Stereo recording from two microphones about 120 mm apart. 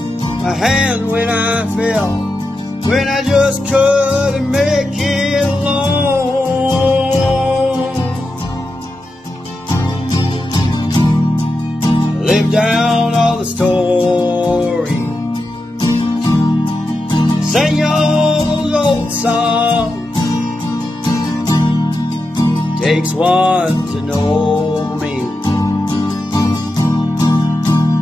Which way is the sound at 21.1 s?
35° left (ahead or behind).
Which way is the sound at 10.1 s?
35° left (ahead or behind).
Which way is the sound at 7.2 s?
10° right (ahead or behind).